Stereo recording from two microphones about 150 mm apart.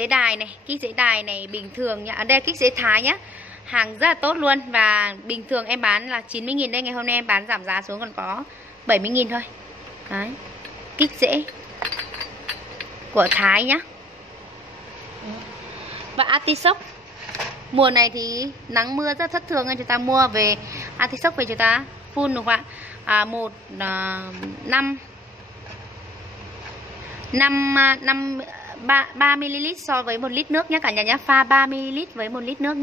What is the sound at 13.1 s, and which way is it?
A woman's voice, 10° right (ahead or behind).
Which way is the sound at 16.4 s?
40° right (ahead or behind).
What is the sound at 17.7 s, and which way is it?
A woman's voice, 30° right (ahead or behind).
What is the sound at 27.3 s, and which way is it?
A woman's voice, 15° right (ahead or behind).